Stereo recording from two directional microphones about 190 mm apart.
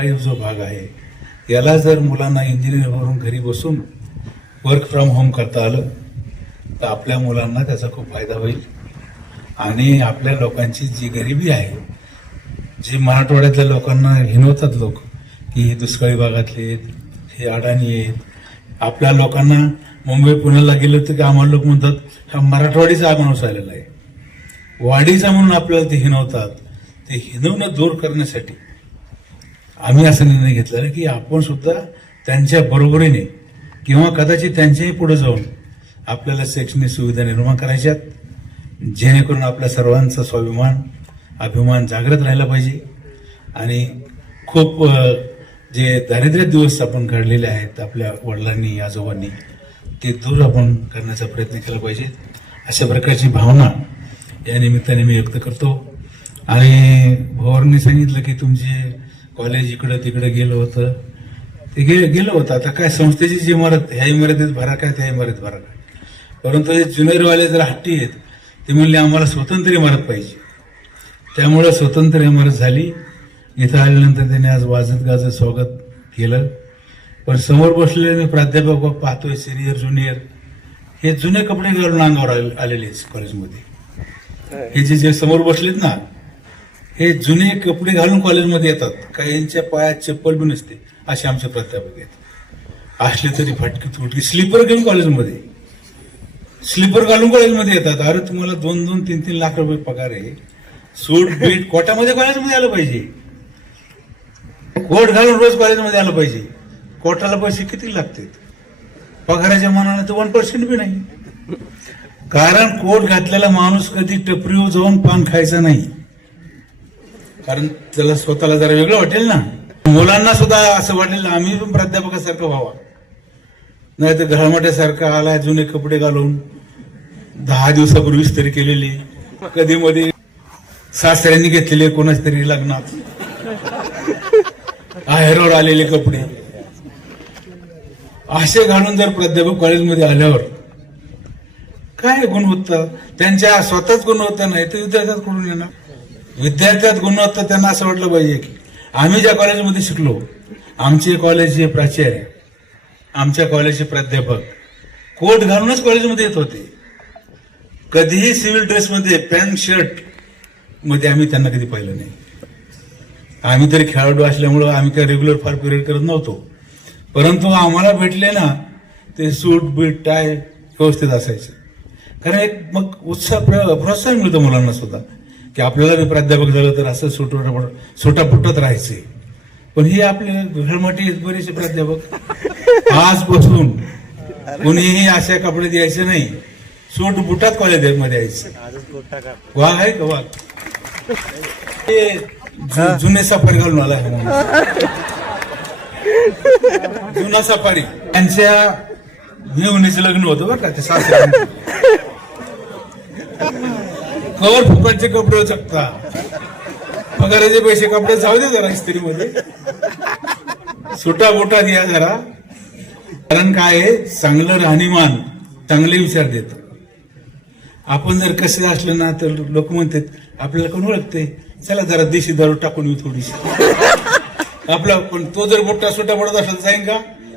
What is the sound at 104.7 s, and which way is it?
A man's voice, 40° right (ahead or behind).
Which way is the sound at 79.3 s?
40° right (ahead or behind).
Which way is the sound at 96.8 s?
35° right (ahead or behind).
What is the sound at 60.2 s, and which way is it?
A man's voice, 35° right (ahead or behind).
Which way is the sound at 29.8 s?
35° right (ahead or behind).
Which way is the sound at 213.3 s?
35° right (ahead or behind).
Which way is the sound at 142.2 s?
35° right (ahead or behind).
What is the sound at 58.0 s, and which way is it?
A man's voice, 40° right (ahead or behind).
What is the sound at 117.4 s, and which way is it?
A man's voice, 40° right (ahead or behind).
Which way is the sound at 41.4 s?
35° right (ahead or behind).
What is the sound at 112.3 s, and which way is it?
A man's voice, 40° right (ahead or behind).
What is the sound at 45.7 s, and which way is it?
A man's voice, 40° right (ahead or behind).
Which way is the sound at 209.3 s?
65° right (ahead or behind).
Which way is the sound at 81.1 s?
40° right (ahead or behind).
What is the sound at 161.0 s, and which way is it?
A man's voice, 40° right (ahead or behind).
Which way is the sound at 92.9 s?
40° right (ahead or behind).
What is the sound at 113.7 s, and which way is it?
A man's voice, 40° right (ahead or behind).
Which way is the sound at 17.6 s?
20° left (ahead or behind).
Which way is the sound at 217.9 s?
35° right (ahead or behind).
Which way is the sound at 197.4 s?
35° right (ahead or behind).